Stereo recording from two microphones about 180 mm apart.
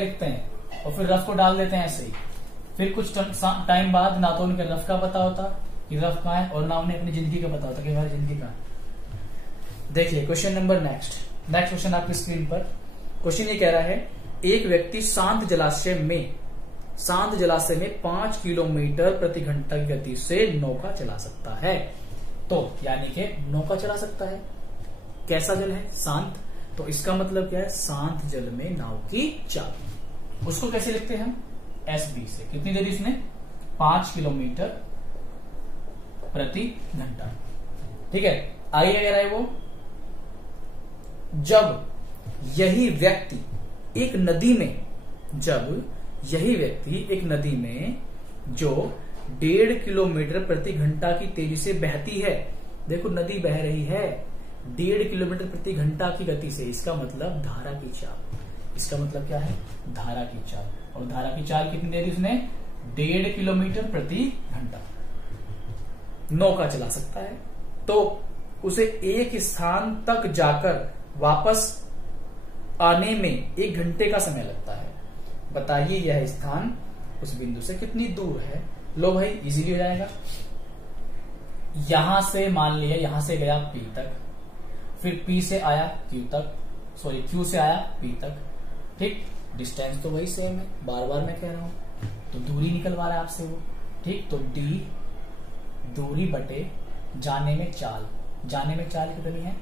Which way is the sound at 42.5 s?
15° left (ahead or behind).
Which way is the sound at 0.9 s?
10° left (ahead or behind).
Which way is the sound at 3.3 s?
15° left (ahead or behind).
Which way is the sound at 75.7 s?
20° left (ahead or behind).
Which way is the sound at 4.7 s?
10° left (ahead or behind).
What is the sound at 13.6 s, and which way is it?
Speech, 15° left (ahead or behind).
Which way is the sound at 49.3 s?
10° left (ahead or behind).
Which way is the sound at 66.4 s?
10° left (ahead or behind).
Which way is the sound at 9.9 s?
20° left (ahead or behind).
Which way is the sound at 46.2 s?
15° left (ahead or behind).